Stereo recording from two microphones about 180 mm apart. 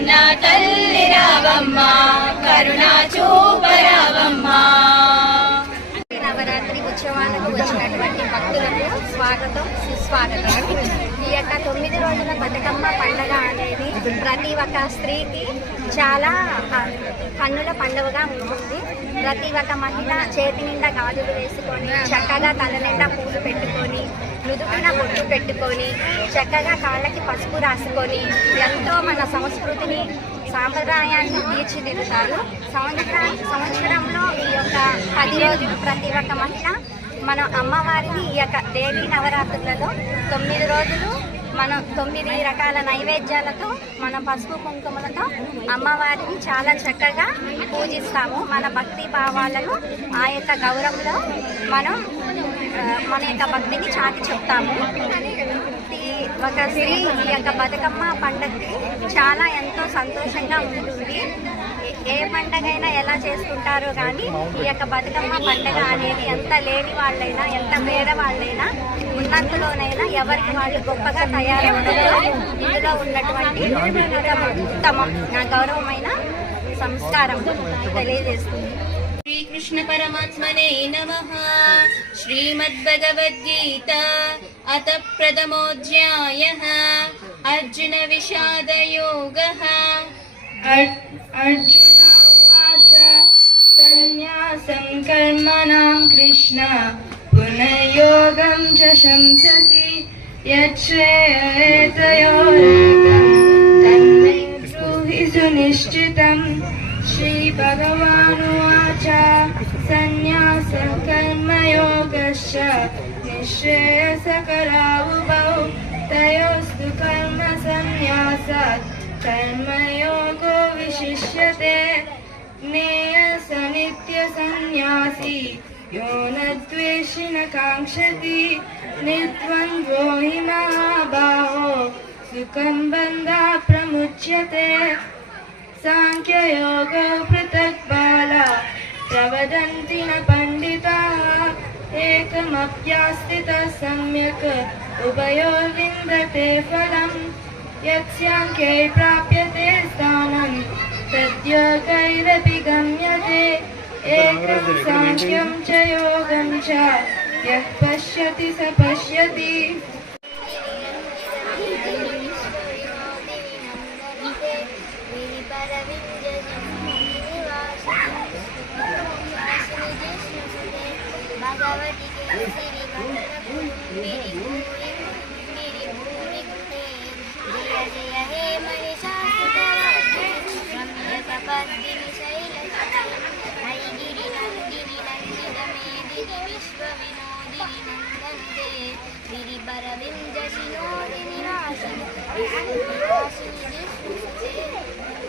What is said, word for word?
నా తల్లి రావమ్మ కరుణా చూపరావమ్మ. నవరాత్రి ఉత్సవాలకు వచ్చినటువంటి భక్తులకు స్వాగతం సుస్వాగతం. ఈ యొక్క తొమ్మిది రోజుల బతుకమ్మ పండుగ అనేది ప్రతి ఒక్క స్త్రీకి చాలా కన్నుల పండుగగా ఉంటుంది. ప్రతి ఒక్క మహిళ చేతి నిండా గాజులు వేసుకొని చక్కగా తల నిండా పూలు పెట్టుకొని నుదుటిన బొట్టు పెట్టుకొని చక్కగా కాళ్ళకి పసుపు రాసుకొని ఎంతో మన సంస్కృతిని సాంప్రదాయాన్ని తీర్చిదిద్దుతారు. సంవత్సరం సంవత్సరంలో ఈ యొక్క పది రోజులు ప్రతి ఒక్క మహిళ మన అమ్మవారిని ఈ యొక్క దేవీ నవరాత్రులలో తొమ్మిది రోజులు మనం తొమ్మిది రకాల నైవేద్యాలతో మన పసుపు కుంకుమలతో అమ్మవారిని చాలా చక్కగా పూజిస్తాము. మన భక్తి భావాలను ఆ యొక్క గౌరవంలో మనం మన యొక్క భక్తిని చాటి చెప్తాము. ఒక స్త్రీ ఈ యొక్క బతుకమ్మ పండుగకి చాలా ఎంతో సంతోషంగా ఉంటుంది. ఏ పండగైనా ఎలా చేసుకుంటారో కానీ ఈ యొక్క బతుకమ్మ పండుగ అనేది ఎంత లేని వాళ్ళైనా ఎంత పేదవాళ్ళైనా ఉన్నంతలోనైనా ఎవరికి వాళ్ళు గొప్పగా తయారవుతారో ఇందులో ఉన్నటువంటి ఉత్తమం నా గౌరవమైన సంస్కారం తెలియజేస్తుంది. శ్రీకృష్ణ పరమాత్మనే నమః. శ్రీమద్భగవద్గీత అత ప్రథమోధ్యాయః అర్జున విషాద యోగః. అర్జున ఉవాచ సన్యాసం కర్మణాం కృష్ణ పునర్యోగం చ శంససి యచ్ఛేతయోరేకం తన్మే బ్రూహి సునిశ్చితం. శ్రీ భగవానువాచ సన్యాసం కర్మయోగశ్చ నిశ్రేయసకరావుభౌ తయోస్తు కర్మ సన్యాసాత్ కర్మయోగో విశిష్యతే. జ్ఞేయస నిత్య సన్యాసి యో నద్వేషి న కాంక్షతి నిర్ద్వంద్వో హి మహాబాహో సుఖం బంధా ప్రముచ్యతే. సాంఖ్యయోగో పృథక్ బాలా ప్రవదంతి న పండితాః ఏకమప్యాస్థితః సమ్యక్ ఉభయోర్విందతే ఫలం. యత్సాంఖ్యై ప్రాప్యతే స్థానం తద్యోగైరపి గమ్యతే. ఏకం సాంఖ్యం చ యోగం చ యః పశ్యతి స పశ్యతి. విశ్వ వినోదిని నాశిని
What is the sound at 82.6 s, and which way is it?
A woman's voice, 20° left (ahead or behind).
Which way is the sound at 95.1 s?
50° right (ahead or behind).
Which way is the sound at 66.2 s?
10° left (ahead or behind).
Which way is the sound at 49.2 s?
10° left (ahead or behind).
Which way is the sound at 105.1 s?
50° right (ahead or behind).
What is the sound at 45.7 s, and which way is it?
A woman's voice, 10° left (ahead or behind).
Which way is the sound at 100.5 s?
50° right (ahead or behind).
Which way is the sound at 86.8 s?
20° left (ahead or behind).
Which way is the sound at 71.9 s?
35° right (ahead or behind).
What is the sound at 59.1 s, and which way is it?
A woman's voice, 10° left (ahead or behind).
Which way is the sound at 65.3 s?
5° left (ahead or behind).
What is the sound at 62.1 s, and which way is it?
A woman's voice, 10° left (ahead or behind).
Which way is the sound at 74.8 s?
10° left (ahead or behind).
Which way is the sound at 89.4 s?
20° left (ahead or behind).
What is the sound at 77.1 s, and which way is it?
A woman's voice, 10° left (ahead or behind).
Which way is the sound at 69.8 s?
10° left (ahead or behind).